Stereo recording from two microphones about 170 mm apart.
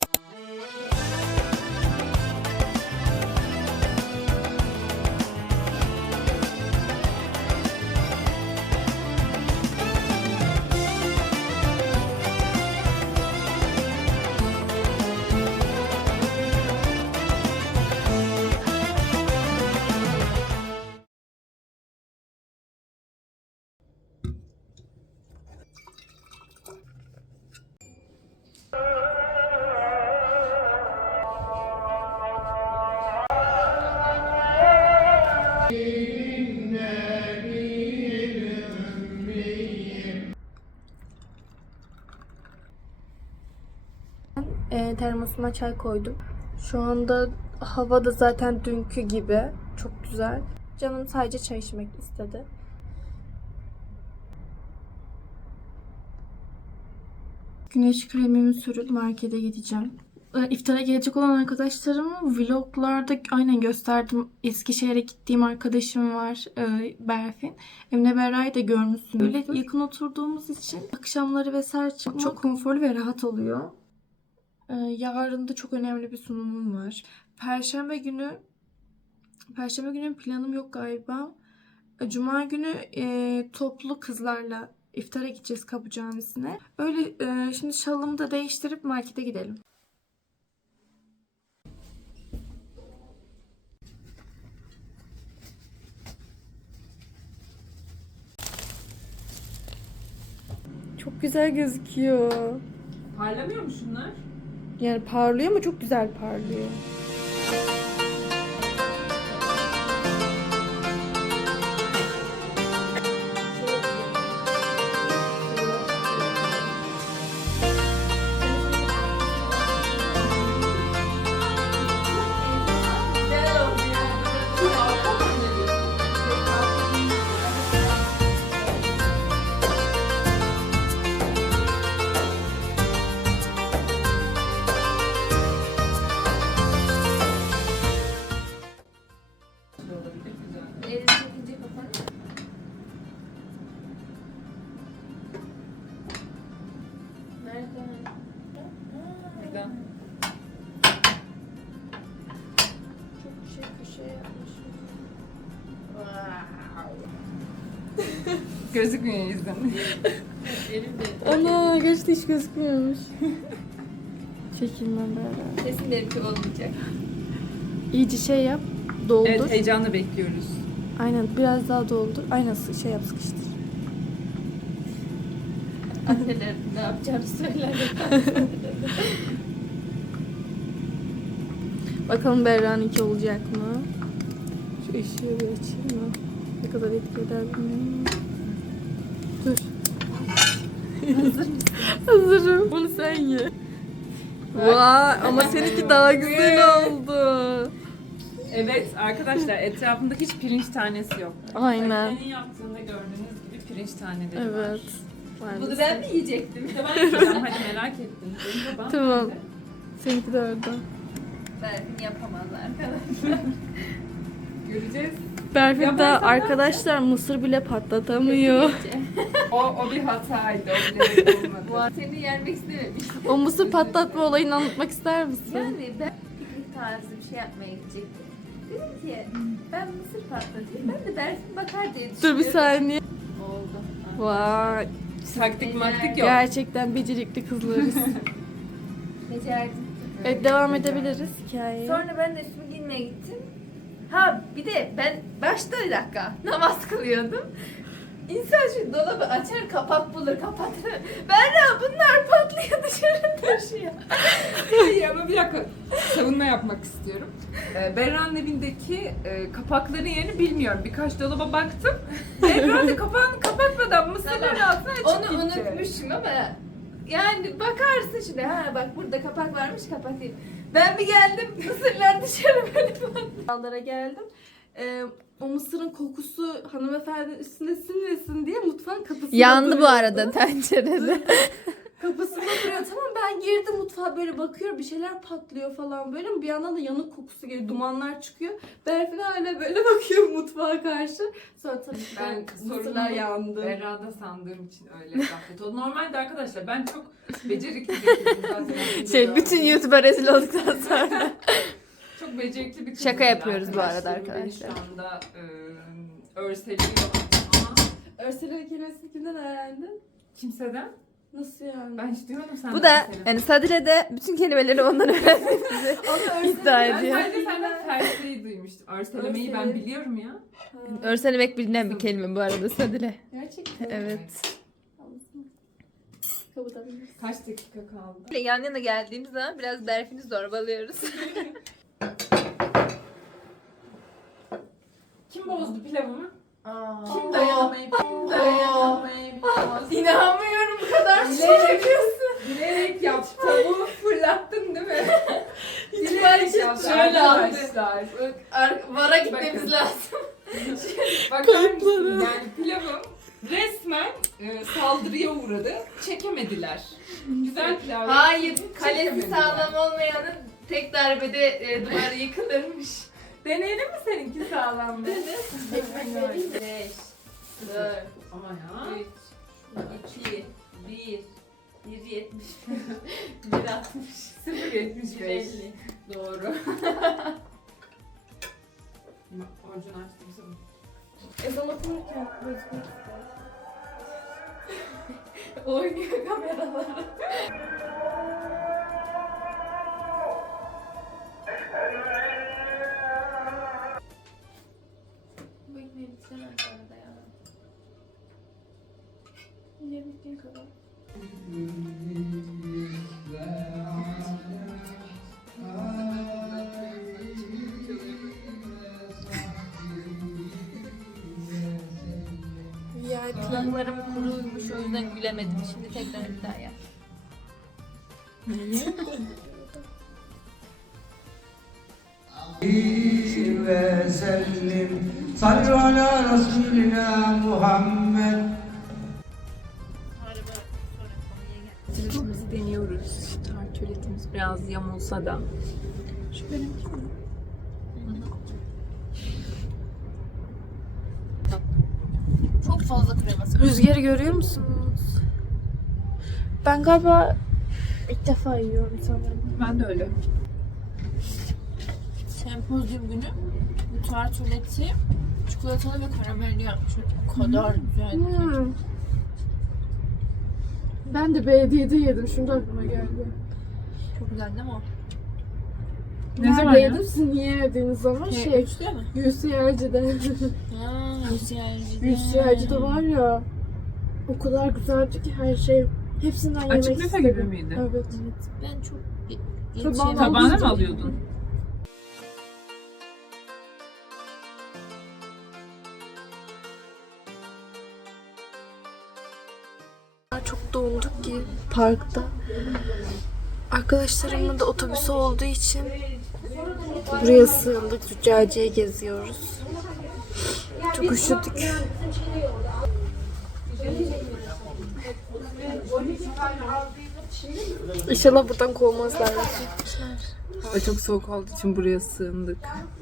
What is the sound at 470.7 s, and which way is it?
Speech, 30° left (ahead or behind).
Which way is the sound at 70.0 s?
5° left (ahead or behind).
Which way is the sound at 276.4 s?
5° left (ahead or behind).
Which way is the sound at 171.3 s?
20° left (ahead or behind).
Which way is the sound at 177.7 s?
5° left (ahead or behind).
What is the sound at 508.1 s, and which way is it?
A woman's voice, 10° left (ahead or behind).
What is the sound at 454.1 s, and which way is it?
Speech, 30° left (ahead or behind).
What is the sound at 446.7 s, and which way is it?
A woman's voice, 5° right (ahead or behind).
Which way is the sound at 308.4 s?
30° left (ahead or behind).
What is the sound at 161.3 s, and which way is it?
A woman's voice, 35° left (ahead or behind).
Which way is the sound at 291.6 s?
Centre (ahead or behind).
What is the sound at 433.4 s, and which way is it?
A woman's voice, 5° right (ahead or behind).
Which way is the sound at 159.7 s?
65° left (ahead or behind).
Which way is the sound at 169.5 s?
70° left (ahead or behind).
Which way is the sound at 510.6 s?
Centre (ahead or behind).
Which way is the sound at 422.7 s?
10° left (ahead or behind).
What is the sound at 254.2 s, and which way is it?
A woman's voice, 5° right (ahead or behind).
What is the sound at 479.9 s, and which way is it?
Speech, 30° left (ahead or behind).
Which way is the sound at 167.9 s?
5° left (ahead or behind).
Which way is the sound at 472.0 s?
10° right (ahead or behind).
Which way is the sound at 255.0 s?
40° left (ahead or behind).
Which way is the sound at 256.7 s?
30° left (ahead or behind).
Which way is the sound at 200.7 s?
10° left (ahead or behind).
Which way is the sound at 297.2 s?
Centre (ahead or behind).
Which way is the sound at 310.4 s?
5° right (ahead or behind).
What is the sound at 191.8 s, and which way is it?
Speech, 10° right (ahead or behind).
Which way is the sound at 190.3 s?
Centre (ahead or behind).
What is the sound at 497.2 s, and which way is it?
A woman's voice, 10° left (ahead or behind).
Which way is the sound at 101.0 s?
10° left (ahead or behind).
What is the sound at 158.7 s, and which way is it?
A woman's voice, 10° left (ahead or behind).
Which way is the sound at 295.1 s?
Centre (ahead or behind).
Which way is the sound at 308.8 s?
15° left (ahead or behind).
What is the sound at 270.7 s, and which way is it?
A woman's voice, 20° left (ahead or behind).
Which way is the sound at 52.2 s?
10° left (ahead or behind).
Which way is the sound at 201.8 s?
15° left (ahead or behind).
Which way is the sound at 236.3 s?
Centre (ahead or behind).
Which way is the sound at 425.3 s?
10° left (ahead or behind).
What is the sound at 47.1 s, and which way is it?
Speech, 5° left (ahead or behind).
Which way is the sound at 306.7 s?
60° left (ahead or behind).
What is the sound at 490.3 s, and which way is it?
Speech, 5° left (ahead or behind).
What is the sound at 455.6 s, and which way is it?
Speech, 30° left (ahead or behind).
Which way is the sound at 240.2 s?
Centre (ahead or behind).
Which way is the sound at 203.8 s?
Centre (ahead or behind).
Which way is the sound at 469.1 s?
10° right (ahead or behind).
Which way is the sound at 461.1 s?
10° right (ahead or behind).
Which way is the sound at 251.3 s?
10° left (ahead or behind).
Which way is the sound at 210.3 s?
10° left (ahead or behind).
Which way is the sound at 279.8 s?
Centre (ahead or behind).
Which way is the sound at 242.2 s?
10° left (ahead or behind).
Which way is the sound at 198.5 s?
55° left (ahead or behind).